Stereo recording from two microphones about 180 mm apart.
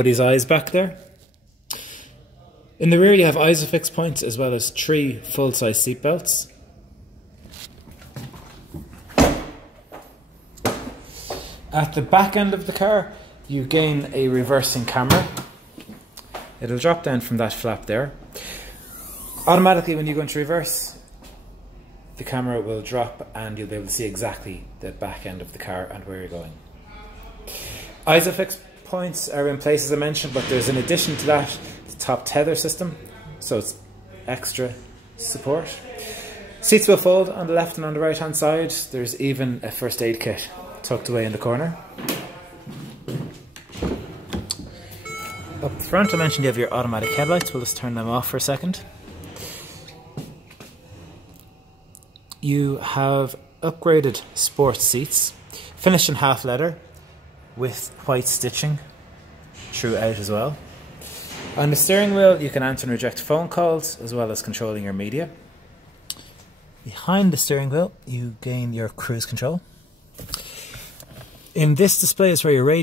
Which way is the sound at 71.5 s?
40° left (ahead or behind).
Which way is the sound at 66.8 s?
30° left (ahead or behind).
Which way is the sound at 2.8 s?
45° left (ahead or behind).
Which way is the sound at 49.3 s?
10° right (ahead or behind).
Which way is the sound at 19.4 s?
15° right (ahead or behind).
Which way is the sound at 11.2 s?
30° right (ahead or behind).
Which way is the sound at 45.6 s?
10° right (ahead or behind).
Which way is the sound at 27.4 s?
10° right (ahead or behind).